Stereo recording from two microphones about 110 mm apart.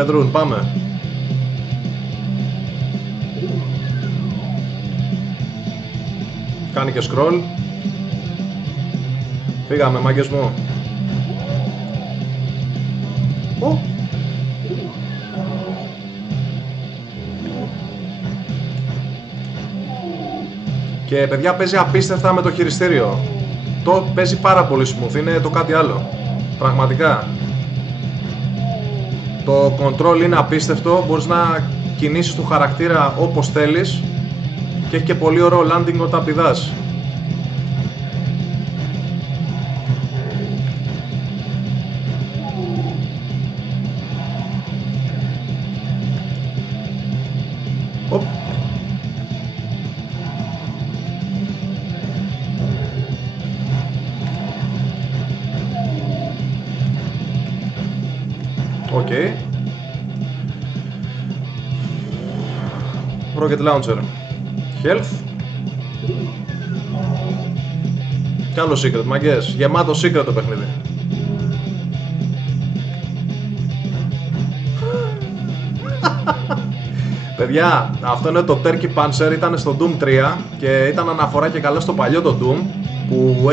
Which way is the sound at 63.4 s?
Centre (ahead or behind).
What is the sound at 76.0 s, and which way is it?
Chuckle, centre (ahead or behind).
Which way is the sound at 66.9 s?
25° left (ahead or behind).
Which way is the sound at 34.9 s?
Centre (ahead or behind).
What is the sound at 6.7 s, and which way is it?
Speech, centre (ahead or behind).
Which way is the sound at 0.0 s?
Centre (ahead or behind).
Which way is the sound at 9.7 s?
Centre (ahead or behind).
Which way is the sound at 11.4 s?
25° left (ahead or behind).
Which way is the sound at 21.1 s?
Centre (ahead or behind).